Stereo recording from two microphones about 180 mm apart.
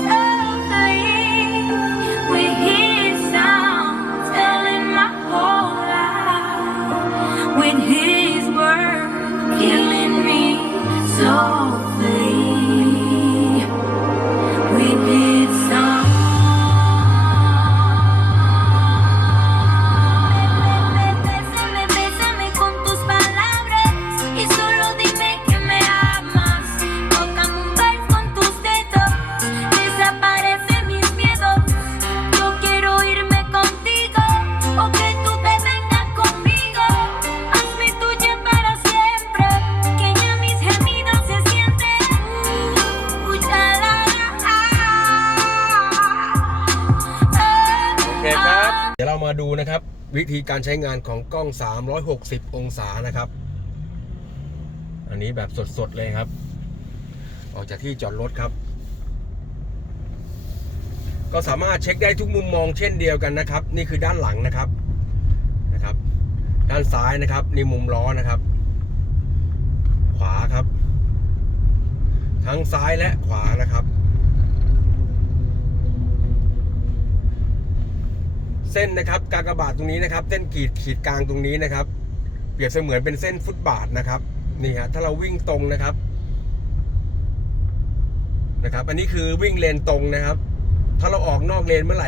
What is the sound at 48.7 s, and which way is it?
Music, 10° right (ahead or behind).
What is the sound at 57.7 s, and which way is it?
Speech, 55° left (ahead or behind).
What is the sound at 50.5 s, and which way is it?
Speech, 55° left (ahead or behind).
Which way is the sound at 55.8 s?
40° left (ahead or behind).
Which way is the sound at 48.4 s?
5° left (ahead or behind).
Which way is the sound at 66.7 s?
30° left (ahead or behind).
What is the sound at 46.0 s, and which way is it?
Music, 10° right (ahead or behind).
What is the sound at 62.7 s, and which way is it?
Speech, 30° left (ahead or behind).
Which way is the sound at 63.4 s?
50° left (ahead or behind).